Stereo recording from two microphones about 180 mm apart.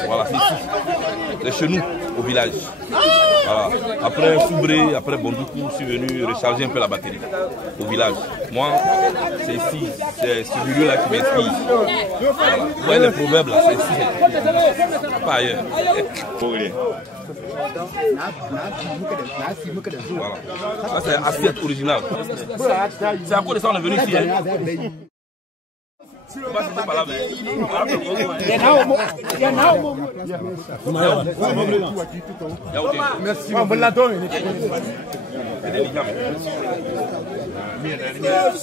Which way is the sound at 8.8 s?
30° right (ahead or behind).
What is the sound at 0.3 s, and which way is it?
Chatter, 25° right (ahead or behind).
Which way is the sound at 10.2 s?
5° left (ahead or behind).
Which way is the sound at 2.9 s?
30° right (ahead or behind).